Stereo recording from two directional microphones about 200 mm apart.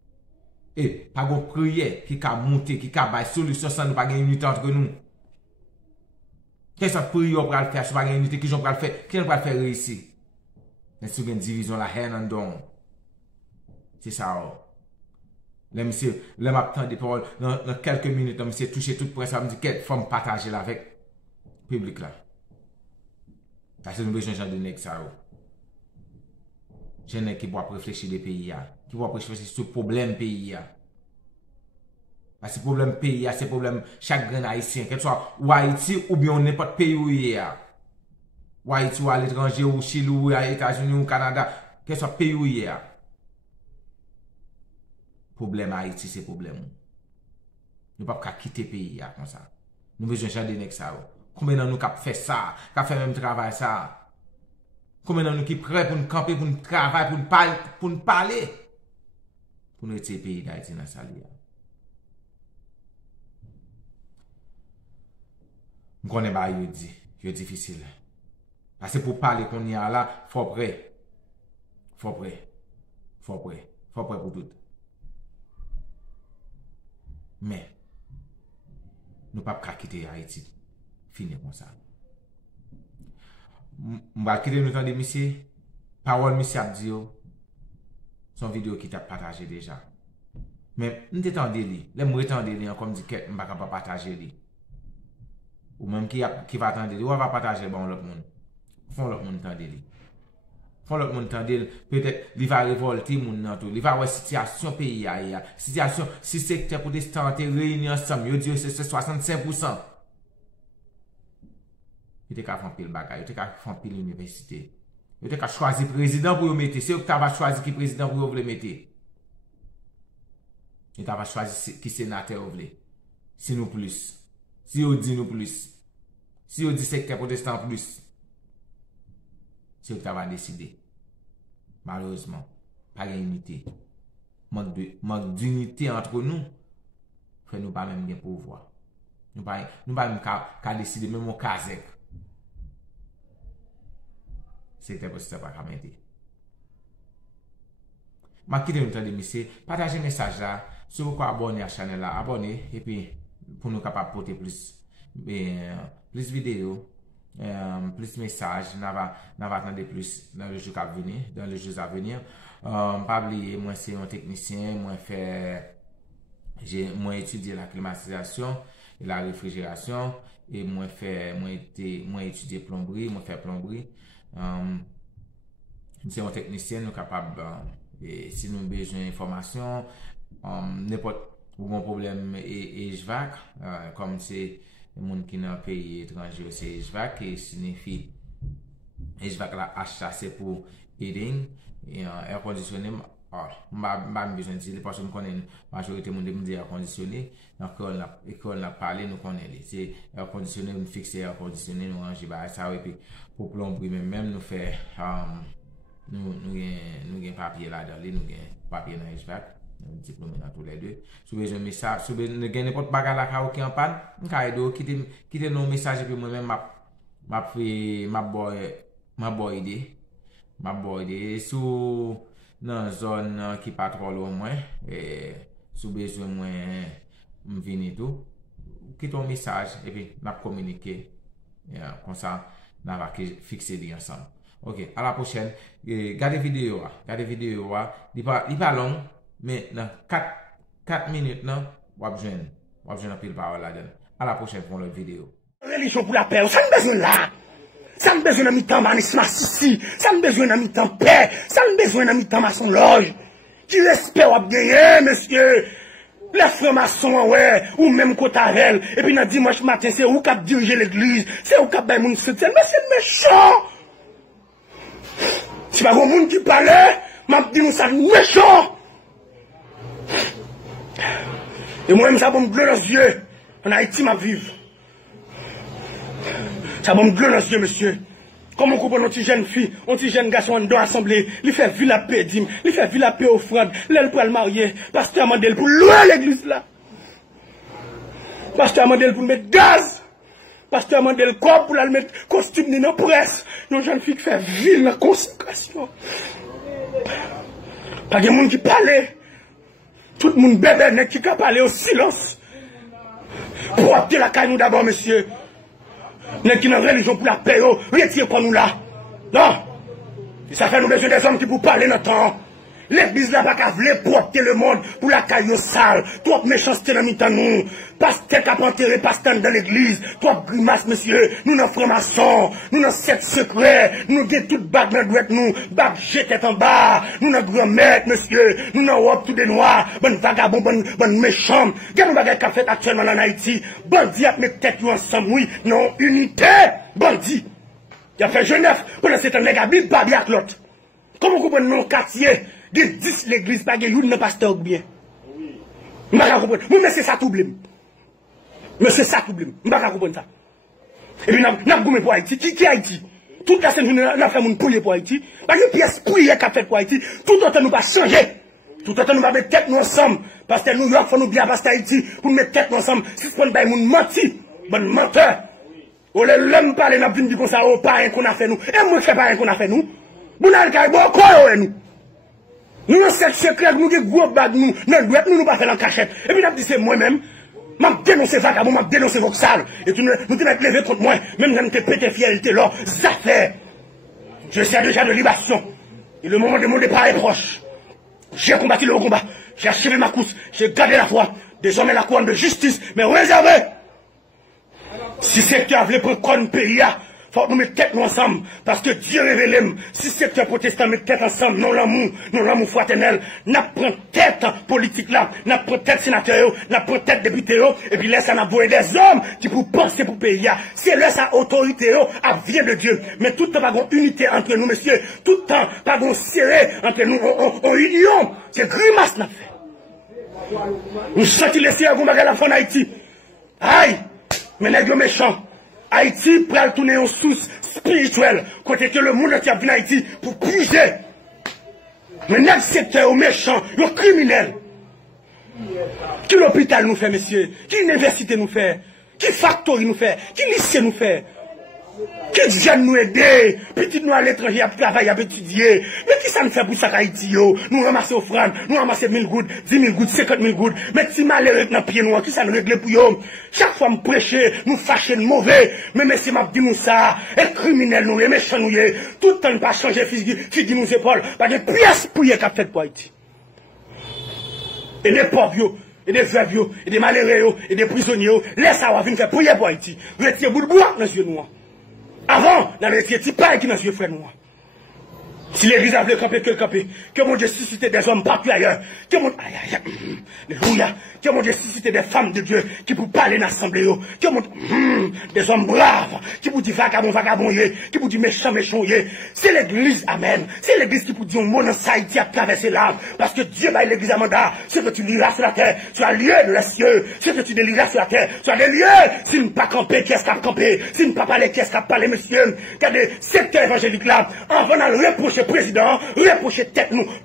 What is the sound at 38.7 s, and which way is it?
Speech, 5° left (ahead or behind).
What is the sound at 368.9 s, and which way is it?
A man's voice, 10° right (ahead or behind).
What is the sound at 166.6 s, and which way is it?
Speech, 10° left (ahead or behind).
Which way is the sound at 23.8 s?
5° left (ahead or behind).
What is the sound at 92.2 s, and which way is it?
A man's voice, 5° left (ahead or behind).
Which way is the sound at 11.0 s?
5° left (ahead or behind).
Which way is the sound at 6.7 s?
5° left (ahead or behind).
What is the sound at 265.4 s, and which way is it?
Speech, 10° right (ahead or behind).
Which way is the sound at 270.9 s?
10° right (ahead or behind).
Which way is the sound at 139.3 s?
10° left (ahead or behind).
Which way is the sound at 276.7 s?
10° right (ahead or behind).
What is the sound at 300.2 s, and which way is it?
Speech, 10° right (ahead or behind).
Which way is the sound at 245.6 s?
10° right (ahead or behind).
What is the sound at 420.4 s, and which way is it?
Speech, 10° right (ahead or behind).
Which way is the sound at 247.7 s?
10° right (ahead or behind).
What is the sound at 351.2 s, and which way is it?
A man's voice, 10° right (ahead or behind).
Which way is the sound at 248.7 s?
10° right (ahead or behind).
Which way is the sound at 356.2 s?
Centre (ahead or behind).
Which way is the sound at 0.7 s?
5° left (ahead or behind).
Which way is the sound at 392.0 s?
5° right (ahead or behind).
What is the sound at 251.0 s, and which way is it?
A man's voice, centre (ahead or behind).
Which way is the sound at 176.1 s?
5° left (ahead or behind).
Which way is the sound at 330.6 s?
15° right (ahead or behind).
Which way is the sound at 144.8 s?
5° left (ahead or behind).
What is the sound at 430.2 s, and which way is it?
Snicker, centre (ahead or behind).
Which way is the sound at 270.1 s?
10° right (ahead or behind).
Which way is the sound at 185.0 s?
10° left (ahead or behind).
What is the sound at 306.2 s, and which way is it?
Speech, 10° right (ahead or behind).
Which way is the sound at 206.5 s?
5° left (ahead or behind).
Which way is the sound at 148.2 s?
5° left (ahead or behind).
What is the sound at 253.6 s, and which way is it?
Speech, 15° right (ahead or behind).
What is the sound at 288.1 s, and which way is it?
A man's voice, 10° right (ahead or behind).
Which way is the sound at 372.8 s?
10° right (ahead or behind).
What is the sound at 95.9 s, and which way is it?
A man's voice, 5° left (ahead or behind).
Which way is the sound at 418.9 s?
Centre (ahead or behind).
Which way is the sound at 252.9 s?
10° right (ahead or behind).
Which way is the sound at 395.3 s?
5° right (ahead or behind).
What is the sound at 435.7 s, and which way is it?
Speech, 10° right (ahead or behind).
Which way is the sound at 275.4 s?
10° right (ahead or behind).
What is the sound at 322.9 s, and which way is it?
Speech, 15° right (ahead or behind).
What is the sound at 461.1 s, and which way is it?
A man's voice, 10° right (ahead or behind).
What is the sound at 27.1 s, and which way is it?
Speech, 5° left (ahead or behind).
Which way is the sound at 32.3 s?
5° left (ahead or behind).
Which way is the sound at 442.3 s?
10° right (ahead or behind).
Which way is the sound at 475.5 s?
10° right (ahead or behind).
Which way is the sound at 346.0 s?
5° right (ahead or behind).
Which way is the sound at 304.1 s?
5° right (ahead or behind).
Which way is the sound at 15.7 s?
5° left (ahead or behind).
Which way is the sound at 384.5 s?
5° right (ahead or behind).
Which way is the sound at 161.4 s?
5° left (ahead or behind).